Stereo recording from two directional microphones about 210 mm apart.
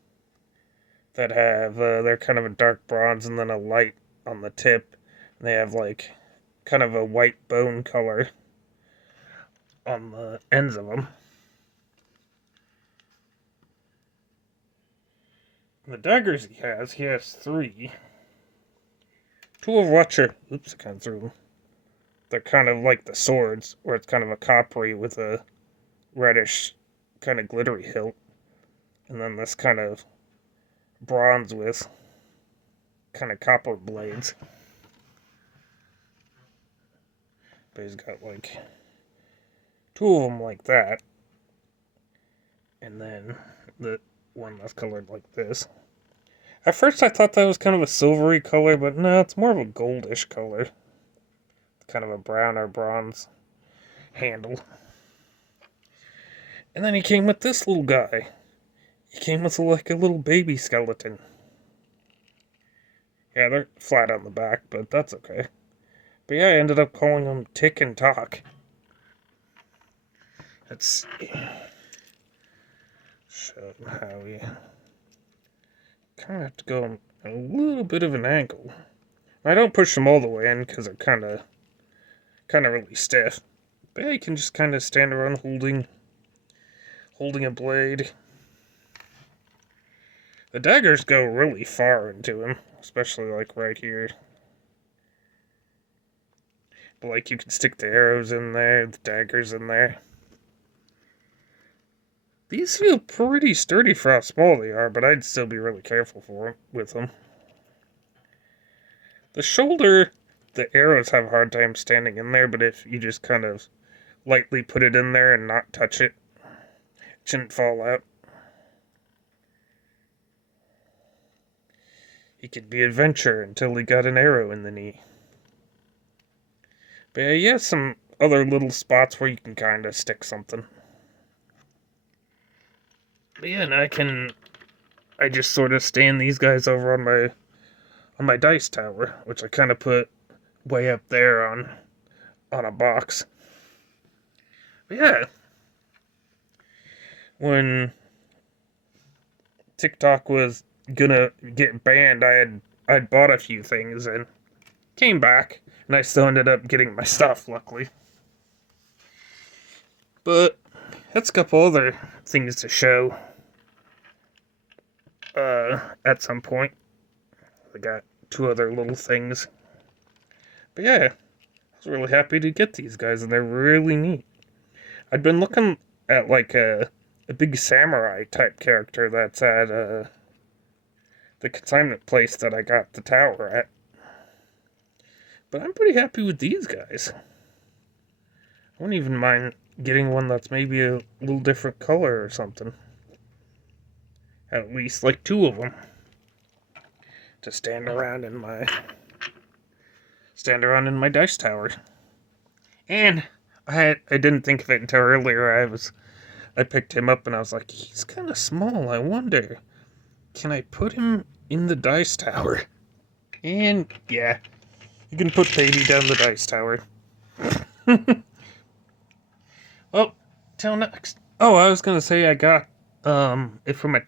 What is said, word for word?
that have, uh, they're kind of a dark bronze and then a light on the tip. And they have, like, kind of a white bone color on the ends of them. The daggers he has, he has three. Two of which are, oops, I kind of threw them. They're kind of like the swords, where it's kind of a coppery with a reddish, kind of glittery hilt. And then this kind of bronze with kind of copper blades. But he's got like two of them like that. And then the one that's colored like this. At first I thought that was kind of a silvery color, but no, it's more of a goldish color. Kind of a brown or bronze handle. And then he came with this little guy. He came with like a little baby skeleton. Yeah, they're flat on the back, but that's okay. But yeah, I ended up calling him Tick and Tock. Let's see. Show him how we kind of have to go a little bit of an angle. I don't push them all the way in because they're kind of kind of really stiff. But yeah, you can just kind of stand around holding holding a blade. The daggers go really far into him, especially like right here. But like you can stick the arrows in there, the daggers in there. These feel pretty sturdy for how small they are, but I'd still be really careful for with them. The shoulder, the arrows have a hard time standing in there, but if you just kind of lightly put it in there and not touch it, it shouldn't fall out. He could be adventure until he got an arrow in the knee. But yeah, he has some other little spots where you can kind of stick something. But yeah, and I can, I just sort of stand these guys over on my, on my dice tower, which I kind of put way up there on, on a box. But yeah, when TikTok was gonna get banned, I had, I'd bought a few things and came back, and I still ended up getting my stuff, luckily. But that's a couple other things to show uh, at some point. I got two other little things. But yeah, I was really happy to get these guys, and they're really neat. I'd been looking at like a, a big samurai type character that's at uh, the consignment place that I got the tower at. But I'm pretty happy with these guys. I wouldn't even mind getting one that's maybe a little different color or something. At least like two of them. To stand around in my... Stand around in my dice tower. And I had, I didn't think of it until earlier. I was... I picked him up and I was like, he's kind of small. I wonder, can I put him in the dice tower? And yeah, you can put baby down the dice tower. Well, till next. Oh, I was gonna say I got um it from a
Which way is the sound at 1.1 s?
25° right (ahead or behind).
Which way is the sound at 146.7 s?
20° right (ahead or behind).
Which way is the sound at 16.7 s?
35° right (ahead or behind).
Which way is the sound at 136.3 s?
15° right (ahead or behind).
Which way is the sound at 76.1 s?
25° right (ahead or behind).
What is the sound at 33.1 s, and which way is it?
Speech, 20° right (ahead or behind).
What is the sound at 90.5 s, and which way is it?
Speech, 25° right (ahead or behind).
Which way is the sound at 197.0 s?
25° right (ahead or behind).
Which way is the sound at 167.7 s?
15° right (ahead or behind).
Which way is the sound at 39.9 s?
25° right (ahead or behind).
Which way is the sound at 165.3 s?
15° right (ahead or behind).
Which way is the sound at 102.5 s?
20° right (ahead or behind).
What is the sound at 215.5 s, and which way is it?
Speech, 10° right (ahead or behind).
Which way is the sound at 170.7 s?
20° right (ahead or behind).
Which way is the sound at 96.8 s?
20° right (ahead or behind).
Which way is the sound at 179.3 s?
25° right (ahead or behind).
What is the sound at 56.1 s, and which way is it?
Speech, 20° right (ahead or behind).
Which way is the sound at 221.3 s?
20° right (ahead or behind).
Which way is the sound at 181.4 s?
25° right (ahead or behind).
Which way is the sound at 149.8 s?
20° right (ahead or behind).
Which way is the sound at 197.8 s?
10° right (ahead or behind).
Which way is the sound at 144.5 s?
25° right (ahead or behind).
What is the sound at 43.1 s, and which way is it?
Speech, 10° right (ahead or behind).